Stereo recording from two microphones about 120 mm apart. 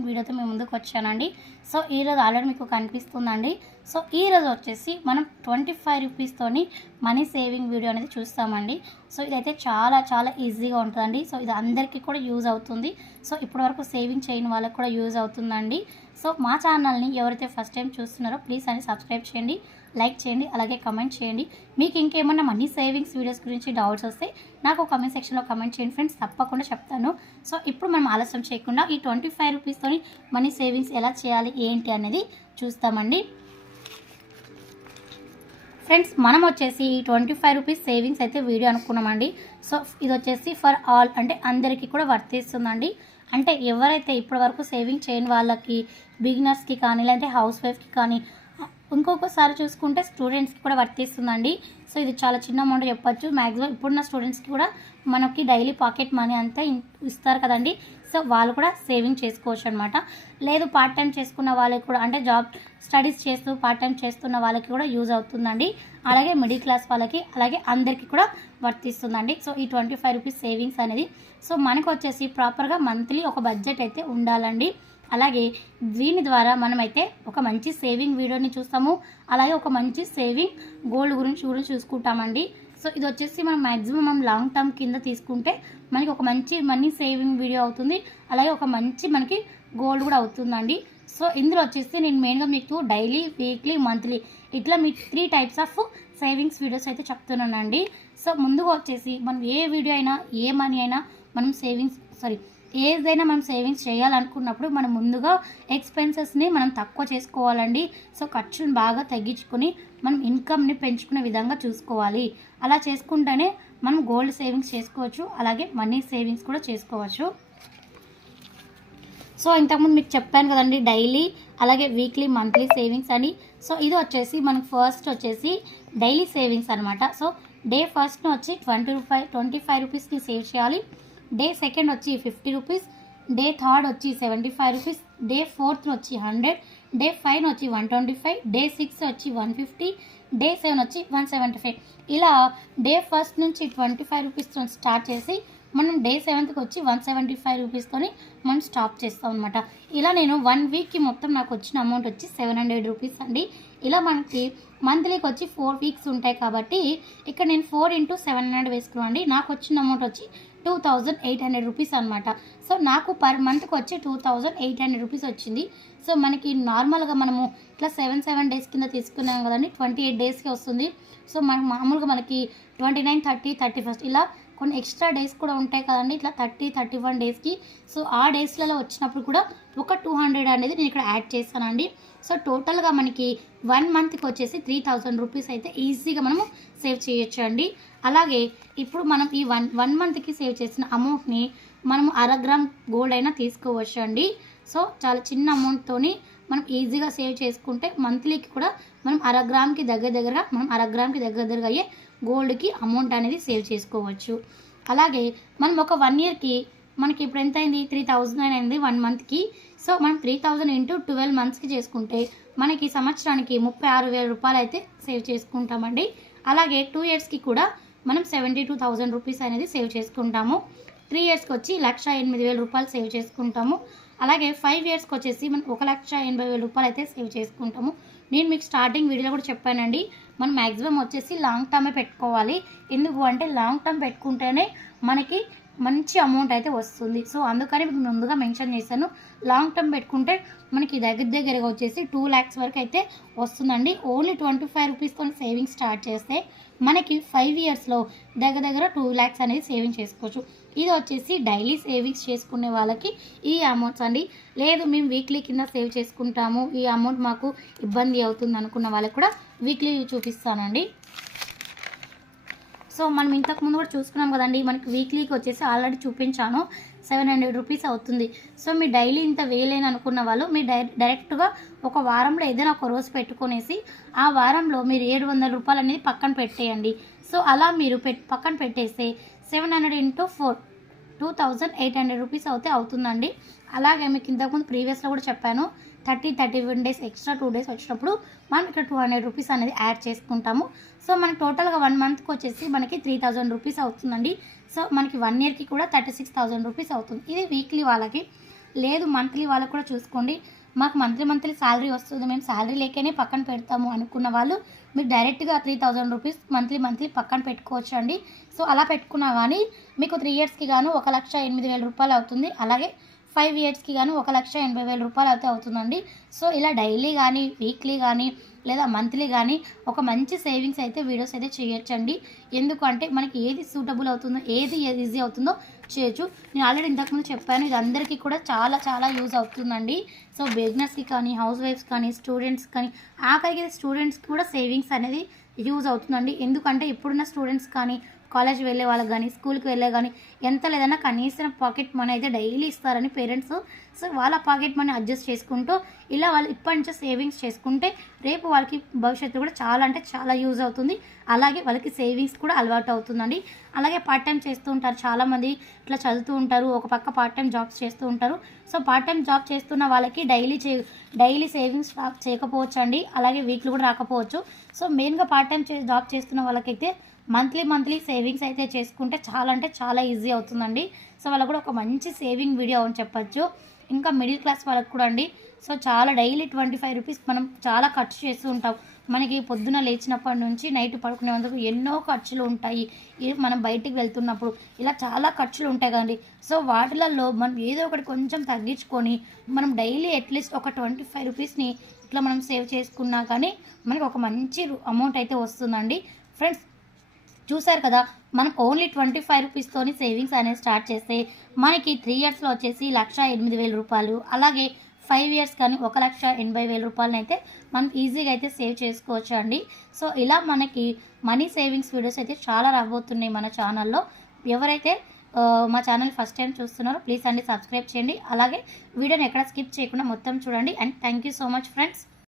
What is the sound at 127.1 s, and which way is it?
A woman's voice, 25° right (ahead or behind).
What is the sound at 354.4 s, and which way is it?
A woman's voice, 25° right (ahead or behind).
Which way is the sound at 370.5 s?
20° right (ahead or behind).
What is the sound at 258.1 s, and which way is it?
A woman's voice, 35° right (ahead or behind).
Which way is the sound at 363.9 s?
15° right (ahead or behind).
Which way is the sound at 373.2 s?
25° right (ahead or behind).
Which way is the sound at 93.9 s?
20° right (ahead or behind).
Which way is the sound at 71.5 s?
20° right (ahead or behind).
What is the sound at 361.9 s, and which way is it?
A woman's voice, 20° right (ahead or behind).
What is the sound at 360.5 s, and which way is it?
A woman's voice, 60° right (ahead or behind).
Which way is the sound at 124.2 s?
30° left (ahead or behind).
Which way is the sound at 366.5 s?
85° right.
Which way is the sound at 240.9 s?
35° right (ahead or behind).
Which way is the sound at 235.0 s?
25° right (ahead or behind).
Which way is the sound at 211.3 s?
40° right (ahead or behind).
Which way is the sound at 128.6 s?
25° right (ahead or behind).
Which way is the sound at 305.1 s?
30° right (ahead or behind).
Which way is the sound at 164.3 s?
45° right (ahead or behind).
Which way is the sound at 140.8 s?
40° right (ahead or behind).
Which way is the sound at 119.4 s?
40° right (ahead or behind).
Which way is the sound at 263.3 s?
20° right (ahead or behind).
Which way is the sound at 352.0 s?
25° right (ahead or behind).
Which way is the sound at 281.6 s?
20° right (ahead or behind).